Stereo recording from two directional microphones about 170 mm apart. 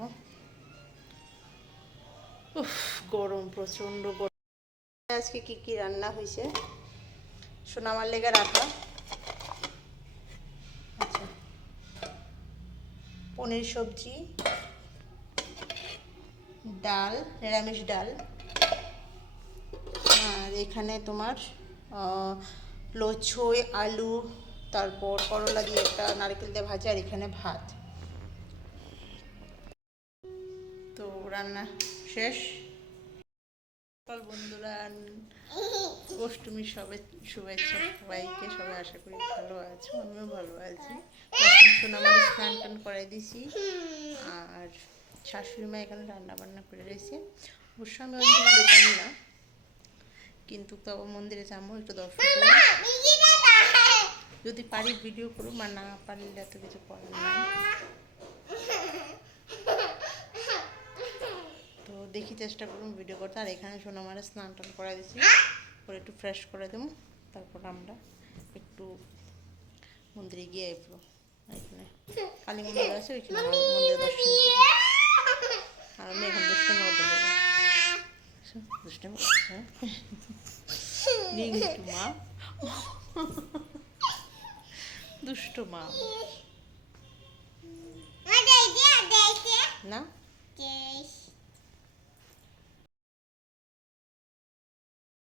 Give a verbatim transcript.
উফ গরম প্রচন্ড গরম। আজকে কি কি রান্না হয়েছে সোনামার লেগে রাখা। আচ্ছা পনির সবজি, ডাল, নিরামিষ ডাল, আর এখানে তোমার লচ্ছই আলু, তারপর করলা দিয়ে একটা নারকেল দিয়ে ভাজা, আর এখানে ভাত। তো রান্না শেষ। বন্ধুরা অষ্টমীর সবে শুভেচ্ছা সবাইকে। সবাই আশা করি ভালো আছো, আমিও ভালো আছি। এখন সোনামার স্নান টান করাই দিছি, আর শাশুড়ি মা এখানে রান্না বান্না করে রয়েছে। অবশ্য আমি মন্দিরে যেতাম না, কিন্তু তবে মন্দিরে যাবো একটু দর্শন করি, যদি পারি ভিডিও করবো, আর না পারলে এত কিছু করার নাই। তো দেখি চেষ্টা করুন ভিডিও করতে। আর এখানে সোনামারে স্নান টান করা দিচ্ছি, পরে একটু ফ্রেশ করে দেবো, তারপর আমরা একটু মন্দিরে গিয়ে আসবো। এখানে কালী মন্দির আছে, ওইখানে মন্দিরে দর্শন করি, আর আমি এখন দুষ্টামি করতে পারি। দুষ্টামি করছে মা, দুষ্ট মা না।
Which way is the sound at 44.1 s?
15° left (ahead or behind).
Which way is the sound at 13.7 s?
10° left (ahead or behind).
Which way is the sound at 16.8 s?
10° left (ahead or behind).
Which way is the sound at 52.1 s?
60° left (ahead or behind).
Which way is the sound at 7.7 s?
10° left (ahead or behind).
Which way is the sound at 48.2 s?
65° left (ahead or behind).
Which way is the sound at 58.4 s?
65° left (ahead or behind).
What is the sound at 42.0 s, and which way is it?
A child's voice, 65° left (ahead or behind).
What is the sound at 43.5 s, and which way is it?
Speech, 35° left (ahead or behind).